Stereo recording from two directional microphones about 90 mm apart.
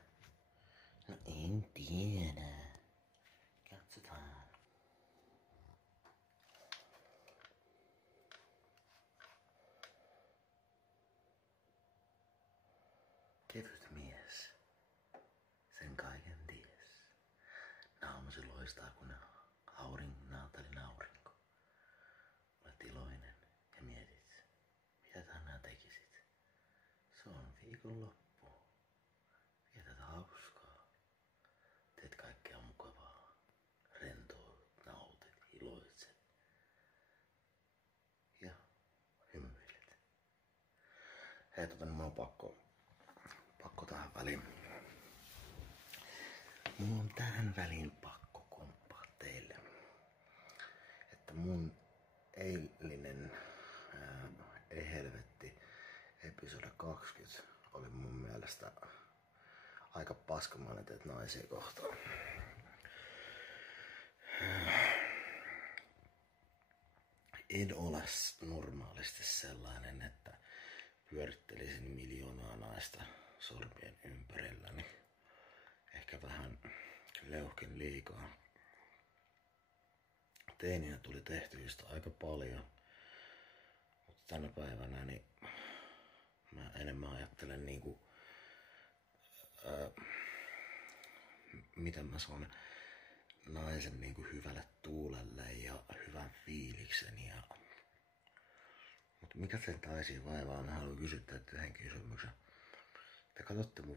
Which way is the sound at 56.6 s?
55° right (ahead or behind).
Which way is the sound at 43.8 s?
25° right (ahead or behind).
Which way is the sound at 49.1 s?
30° right (ahead or behind).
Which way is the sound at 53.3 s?
45° right (ahead or behind).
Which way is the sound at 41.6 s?
30° right (ahead or behind).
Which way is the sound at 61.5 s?
30° right (ahead or behind).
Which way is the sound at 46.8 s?
20° right (ahead or behind).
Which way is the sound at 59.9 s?
50° right (ahead or behind).